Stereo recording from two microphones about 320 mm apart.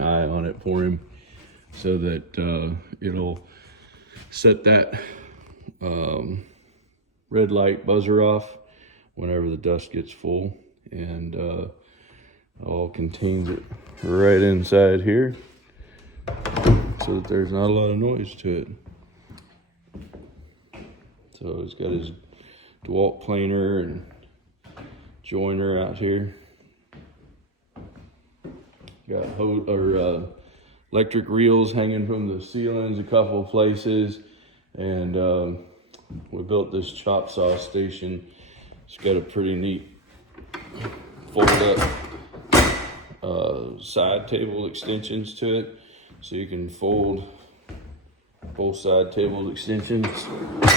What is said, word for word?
eye on it for him so that uh, it'll set that um, red light buzzer off whenever the dust gets full. And uh, all contains it right inside here so that there's not a lot of noise to it. So he's got his DeWalt planer and joiner out here. Got hose, or, uh, electric reels hanging from the ceilings a couple of places. And um, we built this chop saw station. It's got a pretty neat fold up uh, side table extensions to it. So you can fold both side table extensions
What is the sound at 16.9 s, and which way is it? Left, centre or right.
Speech, centre.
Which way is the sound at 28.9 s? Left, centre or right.
Right.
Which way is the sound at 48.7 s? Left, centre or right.
Centre.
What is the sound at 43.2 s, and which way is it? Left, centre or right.
Speech, centre.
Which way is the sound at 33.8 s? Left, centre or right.
Centre.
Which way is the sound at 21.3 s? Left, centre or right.
Centre.